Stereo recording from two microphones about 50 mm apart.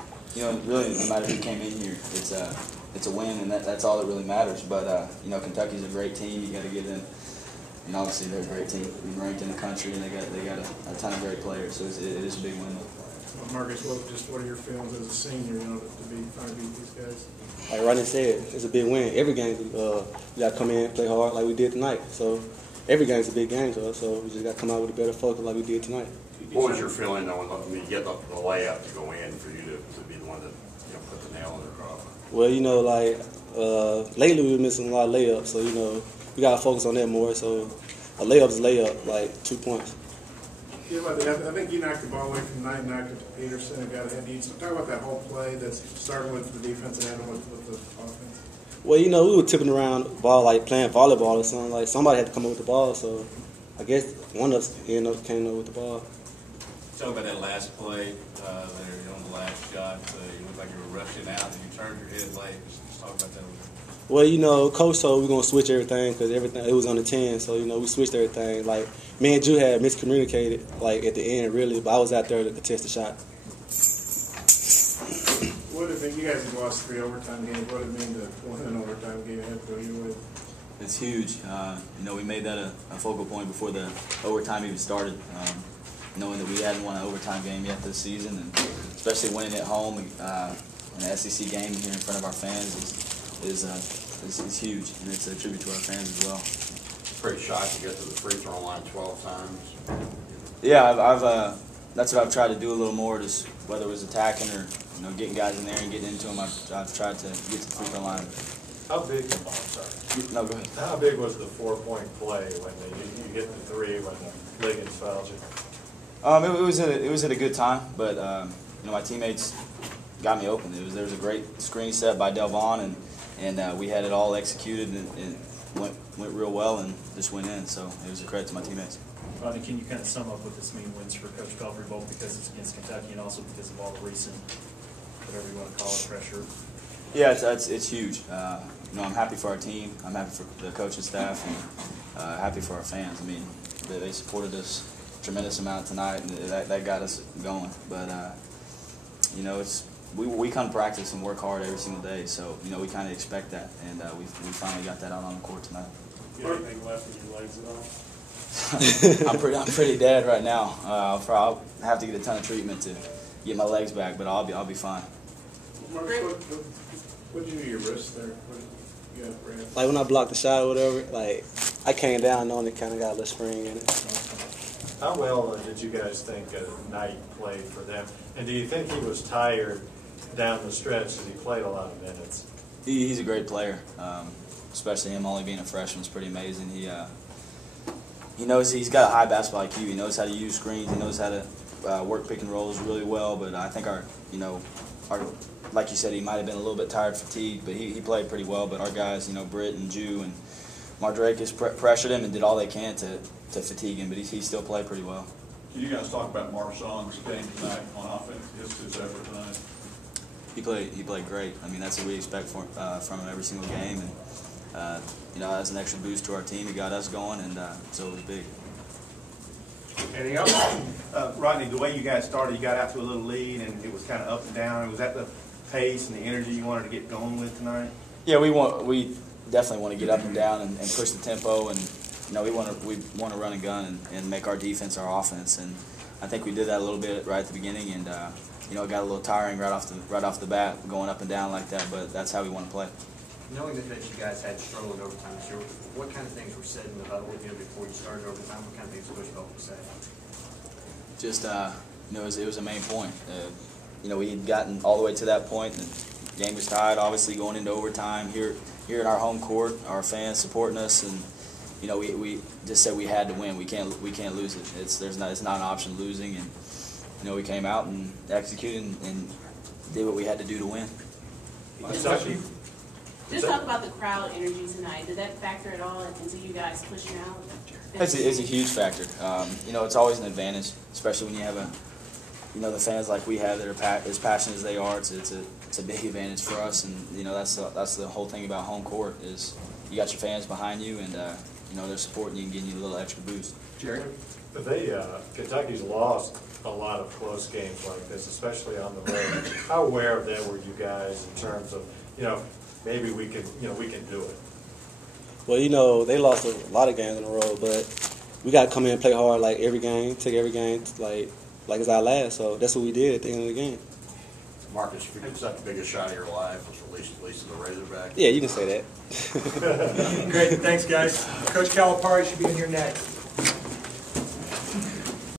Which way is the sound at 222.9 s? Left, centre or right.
Right.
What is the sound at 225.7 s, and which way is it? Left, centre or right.
Speech, right.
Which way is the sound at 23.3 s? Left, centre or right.
Centre.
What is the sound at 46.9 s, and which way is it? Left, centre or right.
A man's voice, right.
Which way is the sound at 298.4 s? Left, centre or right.
Right.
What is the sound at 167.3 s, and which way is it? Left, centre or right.
Speech, right.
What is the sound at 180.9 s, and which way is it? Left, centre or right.
Speech, right.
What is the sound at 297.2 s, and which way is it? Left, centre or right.
Speech, right.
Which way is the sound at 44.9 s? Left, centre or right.
Right.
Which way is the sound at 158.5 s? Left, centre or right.
Centre.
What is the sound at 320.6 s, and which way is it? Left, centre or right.
A man's voice, centre.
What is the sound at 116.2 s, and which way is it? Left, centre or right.
A man's voice, centre.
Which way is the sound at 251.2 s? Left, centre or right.
Centre.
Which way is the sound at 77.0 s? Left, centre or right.
Centre.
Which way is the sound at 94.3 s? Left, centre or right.
Centre.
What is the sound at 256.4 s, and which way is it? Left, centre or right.
A man's voice, centre.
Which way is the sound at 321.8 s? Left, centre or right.
Centre.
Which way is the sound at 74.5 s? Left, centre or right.
Centre.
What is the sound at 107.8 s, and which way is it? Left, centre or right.
Speech, centre.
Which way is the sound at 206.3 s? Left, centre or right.
Right.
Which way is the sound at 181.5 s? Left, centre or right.
Right.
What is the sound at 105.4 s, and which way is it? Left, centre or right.
Speech, centre.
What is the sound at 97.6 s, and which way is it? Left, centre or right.
Speech, centre.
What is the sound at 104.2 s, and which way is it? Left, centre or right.
Speech, centre.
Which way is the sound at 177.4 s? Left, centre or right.
Right.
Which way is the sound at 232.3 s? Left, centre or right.
Centre.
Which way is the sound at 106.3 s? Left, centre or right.
Centre.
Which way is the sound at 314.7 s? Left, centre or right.
Right.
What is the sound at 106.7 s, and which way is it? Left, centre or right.
Speech, centre.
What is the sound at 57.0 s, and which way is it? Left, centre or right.
A man's voice, right.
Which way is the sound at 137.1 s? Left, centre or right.
Centre.